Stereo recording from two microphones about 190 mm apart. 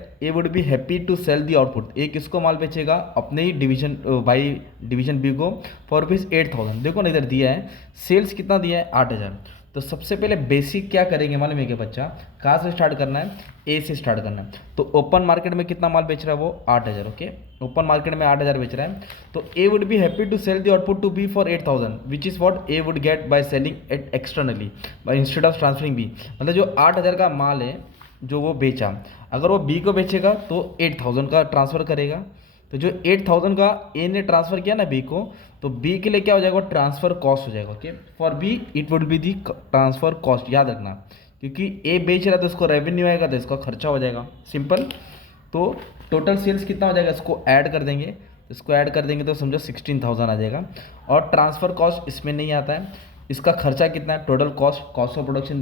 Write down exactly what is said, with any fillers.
A would be happy to cell the output, ए किसको माल बेचेगा, अपने ही डिवीजन बाई डिवीजन बी को फॉर रुपीज़ एट थाउजेंड। देखो ना इधर दिया है सेल्स कितना दिया है आठ हज़ार। तो सबसे पहले बेसिक क्या करेंगे मालूम है कि बच्चा, कहाँ से स्टार्ट करना है, ए से स्टार्ट करना है। तो ओपन मार्केट में कितना माल बेच रहा है वो आठ हज़ार। ओके, ओपन मार्केट में आठ हज़ार बेच रहा है। तो ए would be happy to cell the output to be for eight thousand which is what A would get by selling at externally bye instead of transferring B. मतलब जो आठ हज़ार का माल है जो वो बेचा, अगर वो बी को बेचेगा तो एट थाउजेंड का ट्रांसफ़र करेगा। तो जो एट थाउजेंड का ए ने ट्रांसफ़र किया ना बी को, तो बी के लिए क्या हो जाएगा, ट्रांसफ़र कॉस्ट हो जाएगा। Okay, for B it would be the transfer cost, याद रखना, क्योंकि ए बेच रहा है तो उसको रेवेन्यू आएगा तो इसका खर्चा हो जाएगा, सिंपल। तो टोटल सेल्स कितना हो जाएगा, इसको ऐड कर देंगे, इसको ऐड कर देंगे तो समझो सिक्सटीन थाउजेंड आ जाएगा। और ट्रांसफ़र कॉस्ट इसमें नहीं आता है, इसका खर्चा कितना है, total cost cost of production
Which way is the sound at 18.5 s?
50° left (ahead or behind).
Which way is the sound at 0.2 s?
50° left (ahead or behind).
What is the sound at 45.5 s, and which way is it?
Speech, 50° left (ahead or behind).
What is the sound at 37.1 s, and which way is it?
Speech, 50° left (ahead or behind).